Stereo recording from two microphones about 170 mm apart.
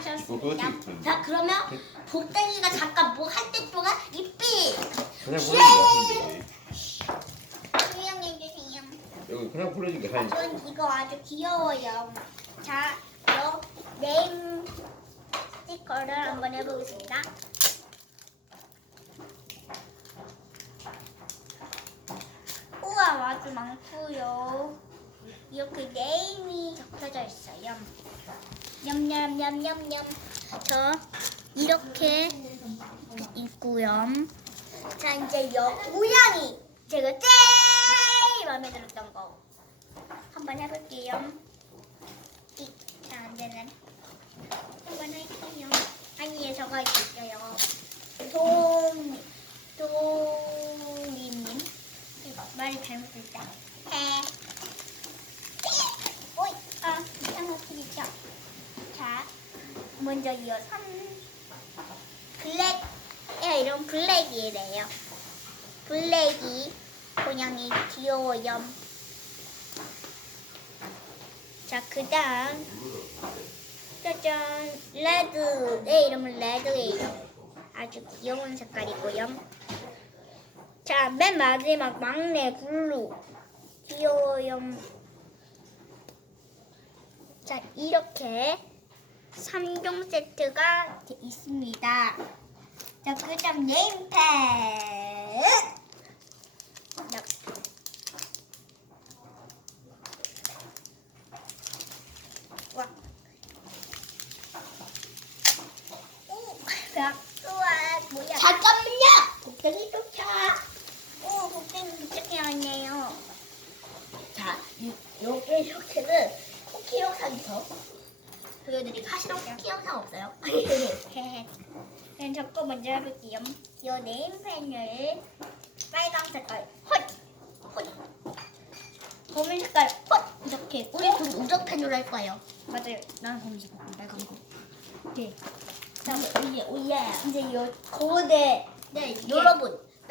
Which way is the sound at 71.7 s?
Centre (ahead or behind).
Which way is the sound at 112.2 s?
5° left (ahead or behind).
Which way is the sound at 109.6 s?
50° right (ahead or behind).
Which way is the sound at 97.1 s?
Centre (ahead or behind).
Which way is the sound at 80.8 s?
Centre (ahead or behind).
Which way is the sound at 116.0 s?
5° right (ahead or behind).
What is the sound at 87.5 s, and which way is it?
A child's voice, 20° left (ahead or behind).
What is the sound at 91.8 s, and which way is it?
A child's voice, 50° right (ahead or behind).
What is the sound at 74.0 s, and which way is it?
A woman's voice, 5° right (ahead or behind).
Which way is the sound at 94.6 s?
50° right (ahead or behind).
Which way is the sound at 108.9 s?
35° right (ahead or behind).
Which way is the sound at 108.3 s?
25° right (ahead or behind).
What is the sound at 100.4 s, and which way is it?
Dog, 15° left (ahead or behind).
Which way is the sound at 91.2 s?
35° right (ahead or behind).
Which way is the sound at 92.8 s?
20° right (ahead or behind).